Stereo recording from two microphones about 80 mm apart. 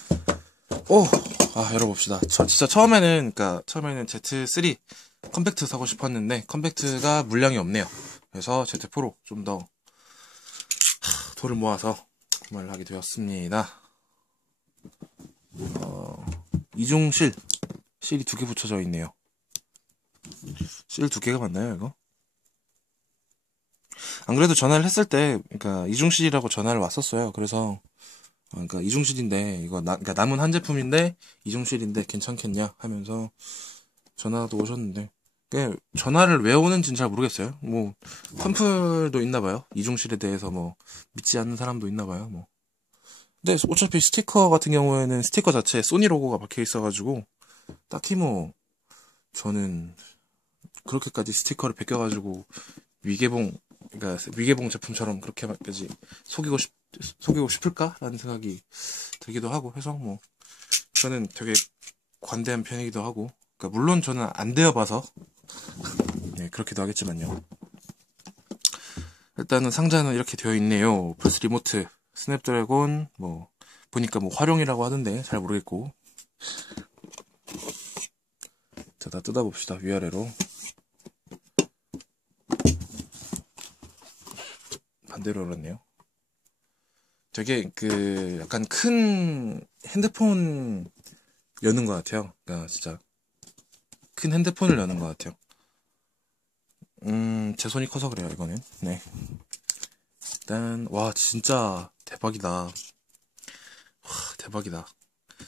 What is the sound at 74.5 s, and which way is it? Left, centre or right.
Speech, right.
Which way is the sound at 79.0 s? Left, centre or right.
Right.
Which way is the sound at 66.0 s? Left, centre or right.
Right.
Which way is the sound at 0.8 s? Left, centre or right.
Right.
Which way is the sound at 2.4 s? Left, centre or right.
Centre.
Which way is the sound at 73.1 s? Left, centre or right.
Centre.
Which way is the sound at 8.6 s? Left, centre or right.
Right.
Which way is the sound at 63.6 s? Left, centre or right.
Centre.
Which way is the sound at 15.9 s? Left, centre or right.
Right.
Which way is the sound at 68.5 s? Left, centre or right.
Centre.